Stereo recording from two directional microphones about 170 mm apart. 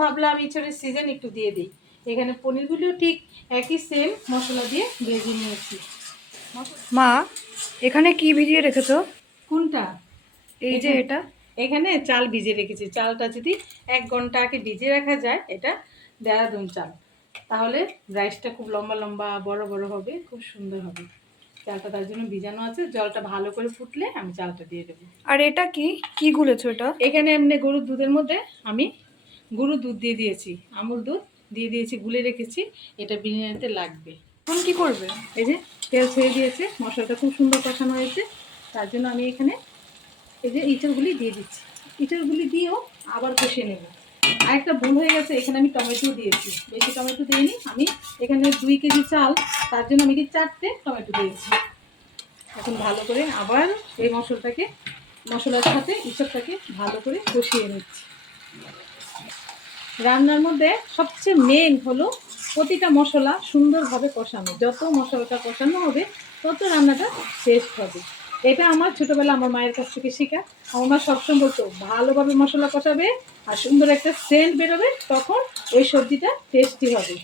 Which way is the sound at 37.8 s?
50° left (ahead or behind).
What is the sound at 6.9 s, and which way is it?
A woman's voice, 5° right (ahead or behind).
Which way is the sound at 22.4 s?
55° right (ahead or behind).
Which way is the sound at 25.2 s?
Centre (ahead or behind).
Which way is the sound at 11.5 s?
70° right (ahead or behind).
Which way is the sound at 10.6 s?
5° right (ahead or behind).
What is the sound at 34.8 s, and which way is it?
A woman's voice, centre (ahead or behind).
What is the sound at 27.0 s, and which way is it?
A woman's voice, 75° right (ahead or behind).